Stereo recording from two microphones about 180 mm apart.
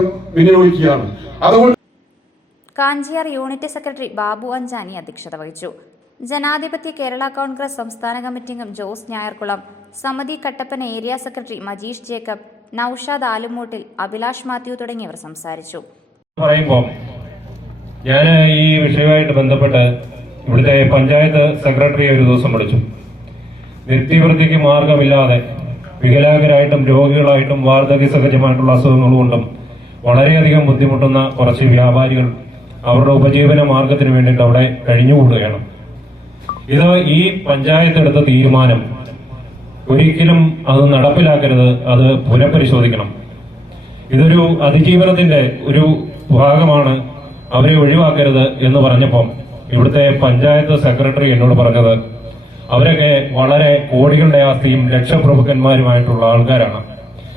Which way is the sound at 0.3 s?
25° right (ahead or behind).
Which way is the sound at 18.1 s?
20° right (ahead or behind).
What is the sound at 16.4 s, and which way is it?
A man's voice, 20° right (ahead or behind).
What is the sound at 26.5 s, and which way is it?
A man's voice, 30° right (ahead or behind).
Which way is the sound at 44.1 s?
20° right (ahead or behind).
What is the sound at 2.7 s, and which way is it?
A woman's voice, 15° left (ahead or behind).